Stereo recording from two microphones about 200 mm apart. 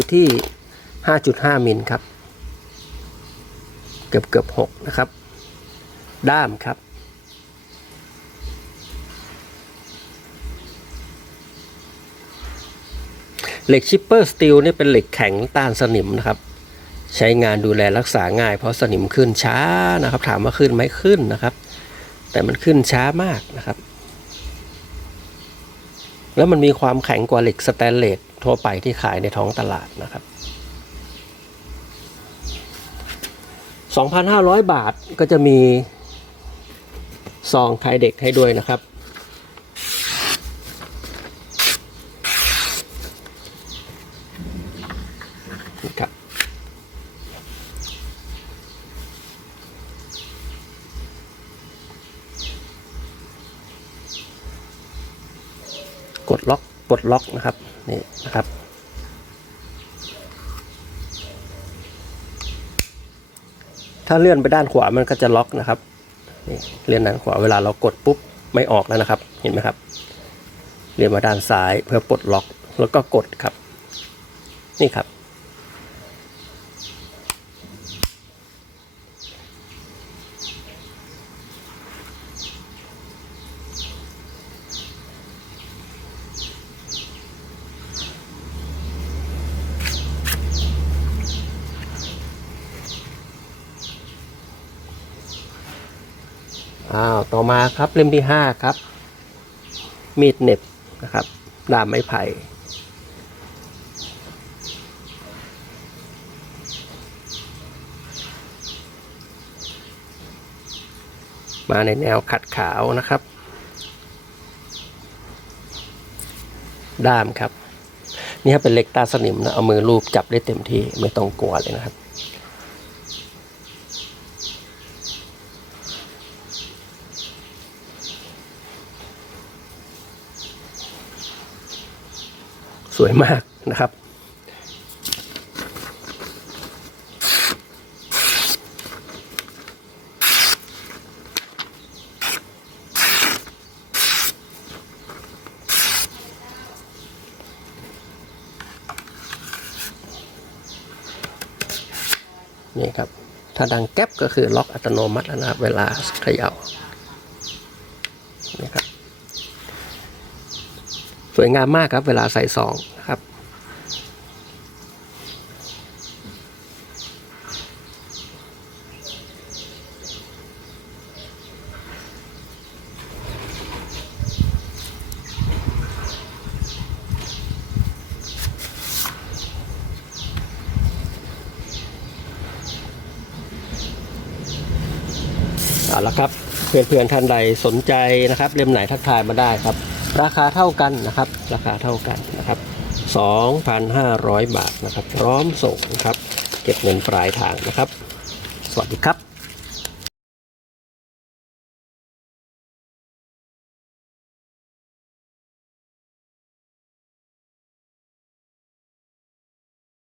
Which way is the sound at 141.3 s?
20° left (ahead or behind).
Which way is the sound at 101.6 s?
10° left (ahead or behind).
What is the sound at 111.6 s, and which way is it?
Speech, 10° left (ahead or behind).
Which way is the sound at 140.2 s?
15° left (ahead or behind).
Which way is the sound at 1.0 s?
15° left (ahead or behind).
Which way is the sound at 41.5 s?
10° left (ahead or behind).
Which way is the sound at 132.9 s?
10° left (ahead or behind).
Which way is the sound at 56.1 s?
15° left (ahead or behind).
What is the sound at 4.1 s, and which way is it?
Speech, 15° left (ahead or behind).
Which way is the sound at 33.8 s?
30° left (ahead or behind).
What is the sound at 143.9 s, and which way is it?
Spray, 5° left (ahead or behind).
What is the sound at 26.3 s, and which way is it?
Speech, centre (ahead or behind).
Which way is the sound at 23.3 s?
Centre (ahead or behind).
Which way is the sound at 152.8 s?
25° left (ahead or behind).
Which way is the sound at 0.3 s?
25° right (ahead or behind).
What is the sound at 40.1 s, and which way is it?
Rub, 5° left (ahead or behind).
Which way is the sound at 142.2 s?
10° left (ahead or behind).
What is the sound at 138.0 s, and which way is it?
Snake, 10° left (ahead or behind).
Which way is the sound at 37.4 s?
20° left (ahead or behind).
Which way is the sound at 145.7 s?
10° left (ahead or behind).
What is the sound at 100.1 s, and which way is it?
Speech, 5° left (ahead or behind).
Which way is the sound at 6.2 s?
15° left (ahead or behind).